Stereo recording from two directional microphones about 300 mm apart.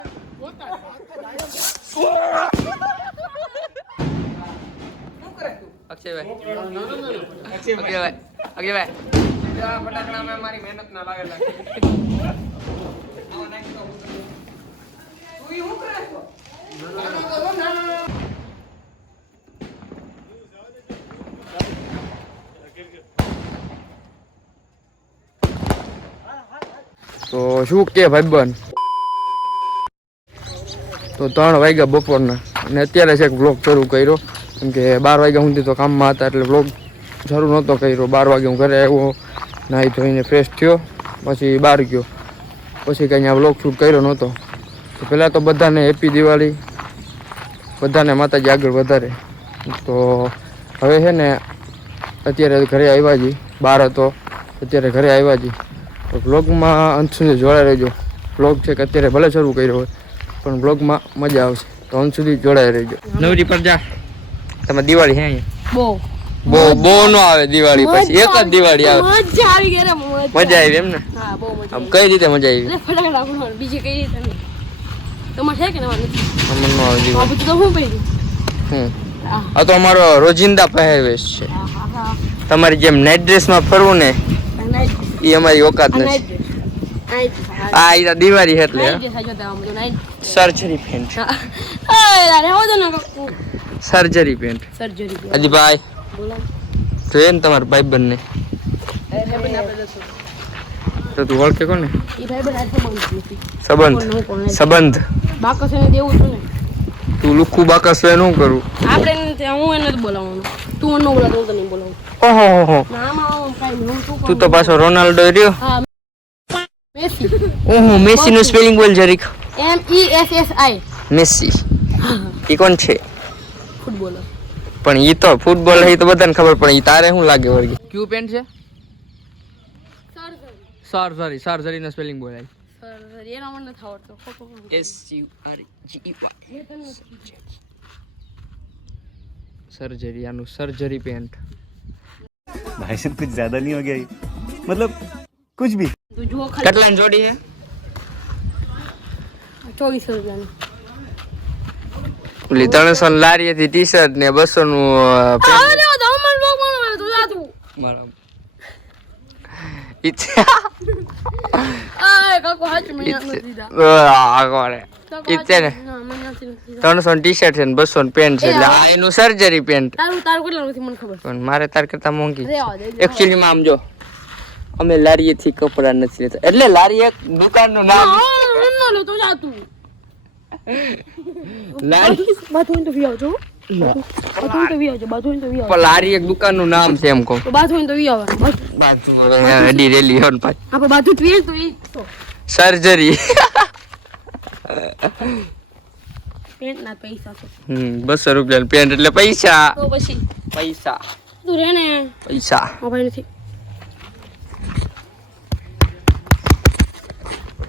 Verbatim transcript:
અક્ષયભાઈ અક્ષયભાઈ અક્ષયભાઈ ફટાકડા મેં મારી મહેનત ના લાગેલા તો શું કે ભાઈબંધ તો ત્રણ વાગ્યા બપોરના અને અત્યારે છે બ્લોગ શરૂ કર્યો કેમ કે બાર વાગ્યા સુધી તો કામમાં હતા એટલે બ્લોગ શરૂ નહોતો કર્યો. બાર વાગે હું ઘરે આવ્યો, નાહી ધોઈને ફ્રેશ થયો, પછી બહાર ગયો, પછી કંઈ અહીંયા બ્લોગ શૂટ કર્યો નહોતો. તો પહેલાં તો બધાને હેપી દિવાળી, બધાને માતાજી આગળ વધારે. તો હવે છે ને અત્યારે ઘરે આવ્યા જી, બહાર હતો અત્યારે ઘરે આવ્યા જી. તો બ્લોગમાં અંત સુધી જોડાઈ રહેજો. બ્લોગ છે કે અત્યારે ભલે શરૂ કર્યો હોય પણ બ્લોગમાં મજા આવશે, તો અંત સુધી જોડાઈ રહેજો. નવરી પર જા તમે દિવાળી છે અહીંયા બહુ બહુ બહુ નો આવે દિવાળી, પછી એક જ દિવાળી આવે. મજા આવી ગઈ રે, મજા આવી એમ ને? હા બહુ મજા. આમ કઈ રીતે મજા આવી? ફટાકડા ફોડવાનું, બીજી કઈ રીતે નહીં. તમારે છે કે ના નથી? અમને નો આવે દિવાળી. આ બધું તો હું પહેરી. હમ આ તો અમારો રોજિંદા પહેરવેશ છે. તમારી જેમ નાઈટ ડ્રેસમાં ફરવું ને એ અમારી ઓકાત નથી. આ ઈ દિવાળી છે એટલે surgery pant. Surgery pant. Surgery અજી ભાઈ જોયે ને તમારા ભાઈ બંને તો તું ઓળખે કોને? ઈ ભાઈ બંને સંબંધ સંબંધ બાકસ એને દેવું છે ને. તું લુખું બાકસ વે નું કરું આપણે, હું એને બોલાવવાનું, તું એને બોલાવ, હું તને બોલાવું. ઓહો હો ના માં કાઈ હું તું તું તો પાછો રોનાલ્ડો રહ્યો. હા મેસી. ઓહો મેસી નું સ્પેલિંગ બોલ જરીક. એમ ઈ એસ એસ આઈ મેસી. ઈ કોણ છે? ફૂટબોલર. પણ ઈ તો ફૂટબોલર હે તો બધાને ખબર, પણ ઈ તારે શું લાગે વર્ગી? ક્યુ પેન્ટ છે? સર્જરી. સર્જરી નો સ્પેલિંગ બોલાય. સર્જરી એનો મને નથી આવડતો. S you R G E Y. Surgery. આનું સર્જરી પેન્ટ. भाई साहब कुछ ज्यादा नहीं हो गया, मतलब कुछ भी. કેટલાની જોડી છે? ચોવીસો રૂપિયાની. ઓલી ત્રણસો લારી હતી ટી શર્ટ ને બસો નું ત્રણસો ટી શર્ટ છે ને બસો પેન્ટ છે એટલે એનું સર્જરી પેન્ટ. મારે તાર કરતા મોંઘી એકચ્યુઅલી માં. આમ જો અમે લારીએ થી કપડા નથી લેતા, એટલે લારી એક દુકાન નું નામ. લારી એક દુકાન નું નામ છે એમ કહું. સર્જરી બસો રૂપિયા પેન્ટ એટલે પૈસા પૈસા પૈસા.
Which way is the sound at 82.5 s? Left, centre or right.
Centre.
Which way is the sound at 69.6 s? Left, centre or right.
Left.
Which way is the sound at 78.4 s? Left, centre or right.
Centre.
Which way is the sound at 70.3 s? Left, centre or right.
Centre.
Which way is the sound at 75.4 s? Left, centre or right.
Centre.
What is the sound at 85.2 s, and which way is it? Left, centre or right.
Speech, centre.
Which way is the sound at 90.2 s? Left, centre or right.
Centre.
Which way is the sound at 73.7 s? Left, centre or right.
Centre.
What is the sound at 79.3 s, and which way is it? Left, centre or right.
Speech, centre.